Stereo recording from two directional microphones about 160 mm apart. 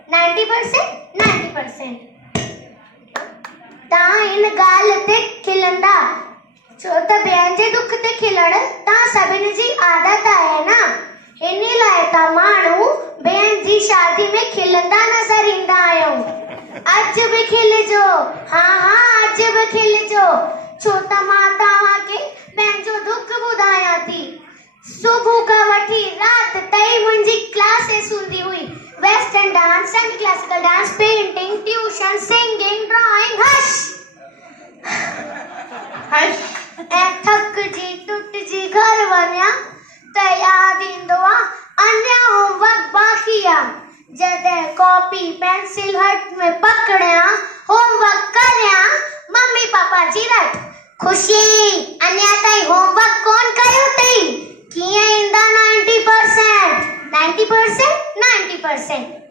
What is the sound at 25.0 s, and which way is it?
A child's voice, 20° left (ahead or behind).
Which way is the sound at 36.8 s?
10° left (ahead or behind).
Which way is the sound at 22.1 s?
25° left (ahead or behind).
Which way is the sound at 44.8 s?
10° left (ahead or behind).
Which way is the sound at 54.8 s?
5° left (ahead or behind).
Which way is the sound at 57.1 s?
5° left (ahead or behind).